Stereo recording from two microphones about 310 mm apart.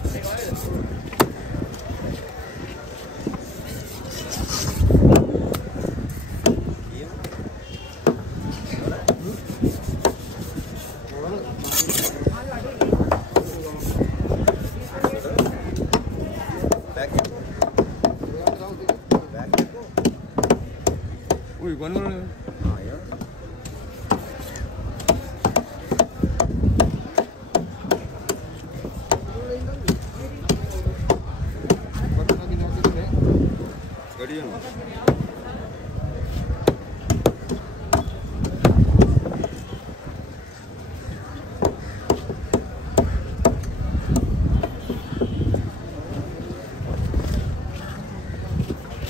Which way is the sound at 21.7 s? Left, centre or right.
Centre.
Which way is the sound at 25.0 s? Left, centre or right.
Centre.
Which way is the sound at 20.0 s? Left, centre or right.
Left.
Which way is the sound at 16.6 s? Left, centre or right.
Centre.